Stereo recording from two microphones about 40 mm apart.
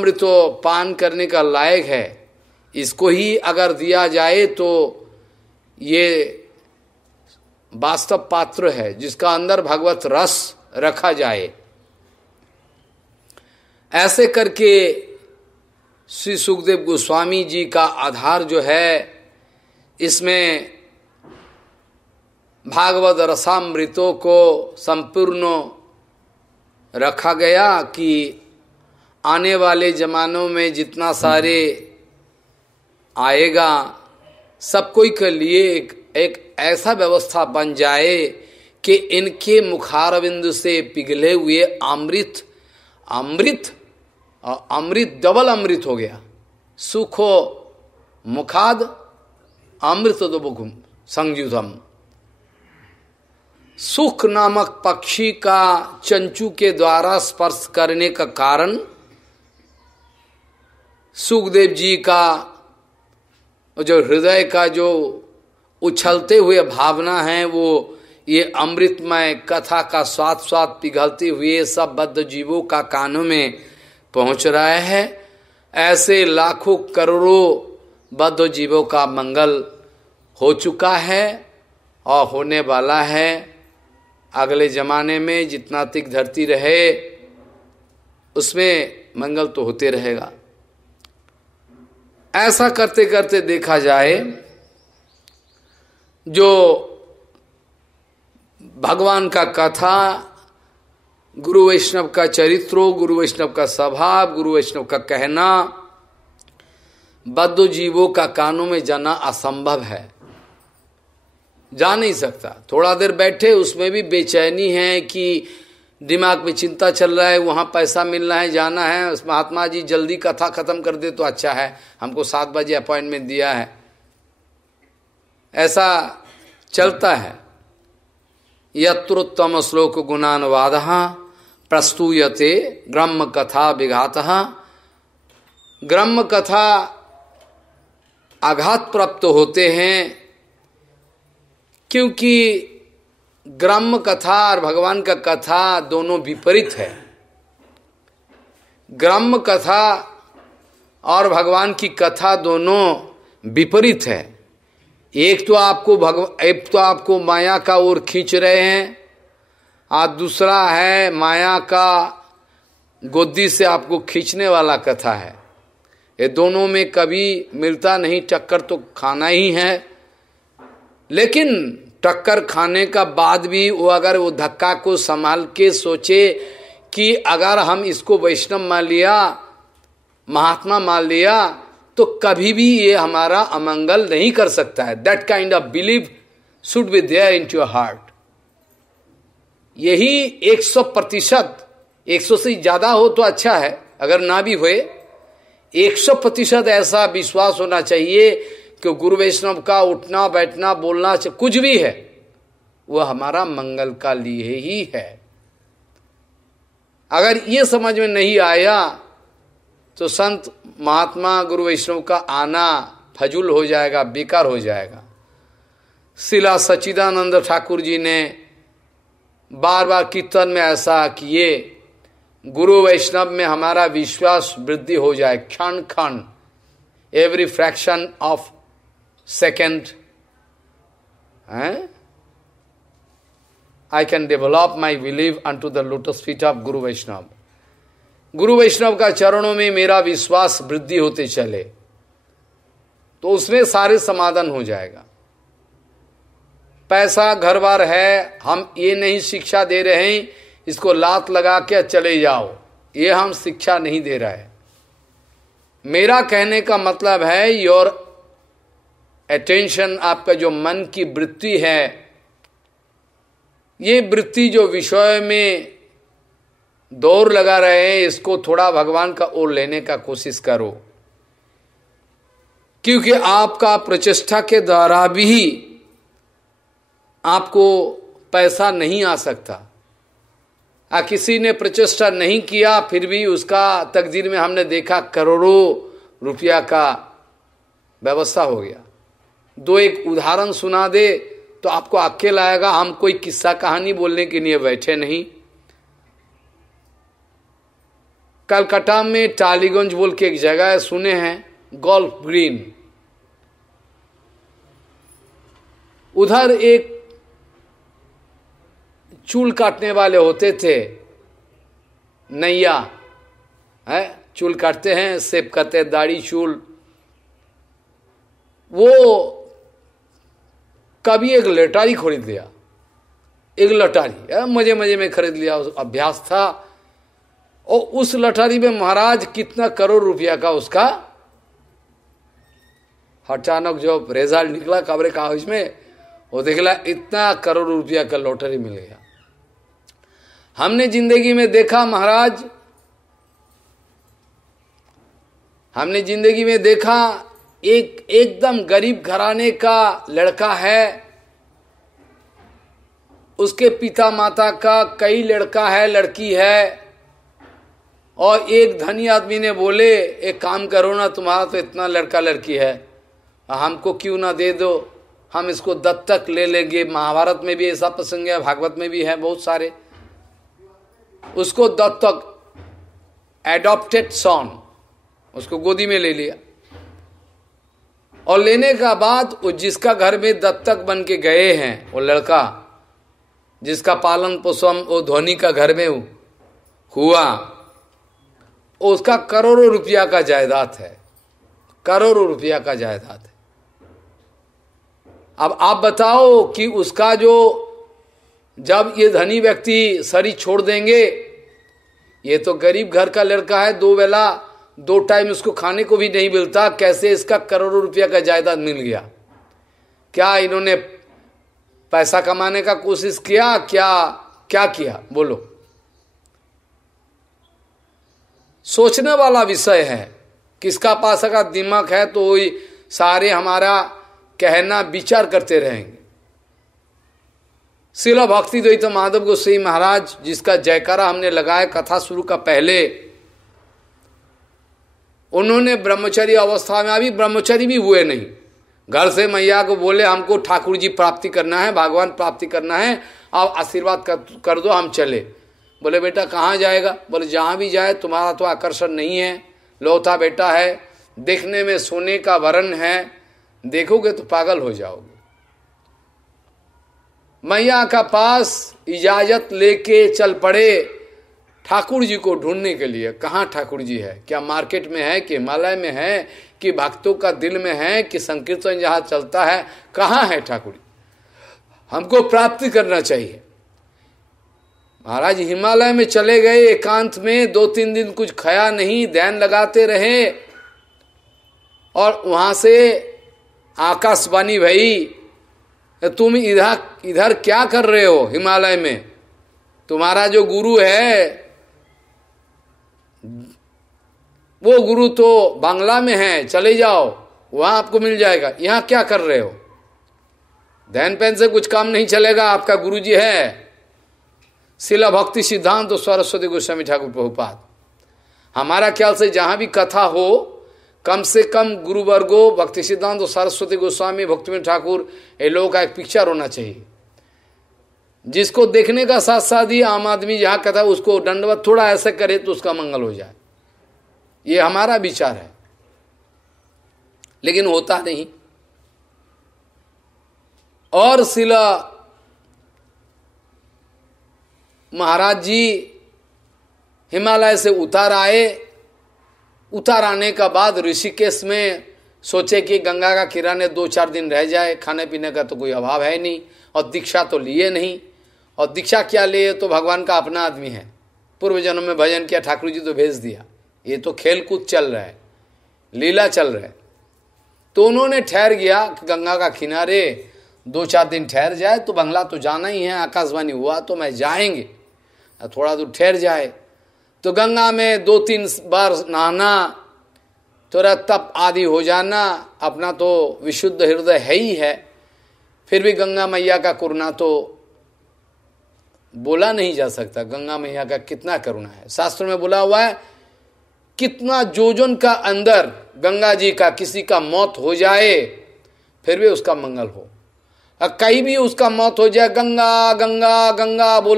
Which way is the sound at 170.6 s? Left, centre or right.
Centre.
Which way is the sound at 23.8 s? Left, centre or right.
Centre.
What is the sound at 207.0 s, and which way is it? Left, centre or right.
A man's voice, centre.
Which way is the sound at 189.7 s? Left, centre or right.
Centre.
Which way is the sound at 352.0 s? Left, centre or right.
Centre.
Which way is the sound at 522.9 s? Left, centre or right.
Centre.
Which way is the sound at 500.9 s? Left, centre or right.
Centre.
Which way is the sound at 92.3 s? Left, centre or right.
Centre.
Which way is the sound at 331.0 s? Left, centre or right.
Centre.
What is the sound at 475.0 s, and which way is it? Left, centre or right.
A man's voice, centre.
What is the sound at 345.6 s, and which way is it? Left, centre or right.
A man's voice, centre.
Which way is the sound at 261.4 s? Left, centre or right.
Centre.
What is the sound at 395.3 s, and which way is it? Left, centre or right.
A man's voice, centre.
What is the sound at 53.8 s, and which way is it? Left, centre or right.
A man's voice, centre.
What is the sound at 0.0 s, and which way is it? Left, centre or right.
A man's voice, centre.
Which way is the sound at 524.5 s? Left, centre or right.
Centre.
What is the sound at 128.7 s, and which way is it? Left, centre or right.
A man's voice, centre.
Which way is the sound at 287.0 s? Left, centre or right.
Centre.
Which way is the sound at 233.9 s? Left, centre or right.
Right.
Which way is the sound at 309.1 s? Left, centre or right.
Right.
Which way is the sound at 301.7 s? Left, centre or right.
Right.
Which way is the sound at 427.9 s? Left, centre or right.
Centre.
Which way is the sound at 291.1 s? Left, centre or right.
Centre.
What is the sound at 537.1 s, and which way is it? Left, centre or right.
Speech, centre.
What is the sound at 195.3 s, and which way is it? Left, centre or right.
A man's voice, centre.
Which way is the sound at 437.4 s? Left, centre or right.
Centre.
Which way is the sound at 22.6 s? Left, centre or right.
Centre.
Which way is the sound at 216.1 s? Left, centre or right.
Right.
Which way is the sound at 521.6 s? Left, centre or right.
Centre.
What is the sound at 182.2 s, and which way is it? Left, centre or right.
A man's voice, centre.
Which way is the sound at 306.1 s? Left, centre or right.
Right.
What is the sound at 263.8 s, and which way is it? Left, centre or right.
Speech, centre.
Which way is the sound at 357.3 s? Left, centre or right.
Centre.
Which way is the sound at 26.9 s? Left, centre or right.
Centre.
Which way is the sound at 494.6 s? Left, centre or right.
Centre.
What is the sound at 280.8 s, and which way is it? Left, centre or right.
Speech, centre.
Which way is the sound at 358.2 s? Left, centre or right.
Centre.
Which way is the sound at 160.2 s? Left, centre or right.
Right.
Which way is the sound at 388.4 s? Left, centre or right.
Centre.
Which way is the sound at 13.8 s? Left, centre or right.
Centre.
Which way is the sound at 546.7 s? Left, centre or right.
Centre.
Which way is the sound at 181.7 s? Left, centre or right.
Right.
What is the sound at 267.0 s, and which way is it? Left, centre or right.
Speech, right.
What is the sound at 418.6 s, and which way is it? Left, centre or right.
A man's voice, centre.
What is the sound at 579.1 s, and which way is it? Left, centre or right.
A man's voice, centre.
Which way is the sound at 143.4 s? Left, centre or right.
Centre.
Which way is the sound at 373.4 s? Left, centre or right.
Centre.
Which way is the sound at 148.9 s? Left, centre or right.
Centre.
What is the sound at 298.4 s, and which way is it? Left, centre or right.
A man's voice, centre.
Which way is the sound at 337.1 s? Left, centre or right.
Centre.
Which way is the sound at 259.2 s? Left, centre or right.
Centre.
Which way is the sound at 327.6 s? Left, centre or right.
Centre.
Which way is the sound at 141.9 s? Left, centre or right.
Centre.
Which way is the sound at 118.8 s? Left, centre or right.
Centre.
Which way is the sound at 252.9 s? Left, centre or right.
Centre.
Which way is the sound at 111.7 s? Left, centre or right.
Centre.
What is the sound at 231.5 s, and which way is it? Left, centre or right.
Speech, right.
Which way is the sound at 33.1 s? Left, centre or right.
Centre.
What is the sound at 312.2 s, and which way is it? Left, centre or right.
A man's voice, centre.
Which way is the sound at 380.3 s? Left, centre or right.
Centre.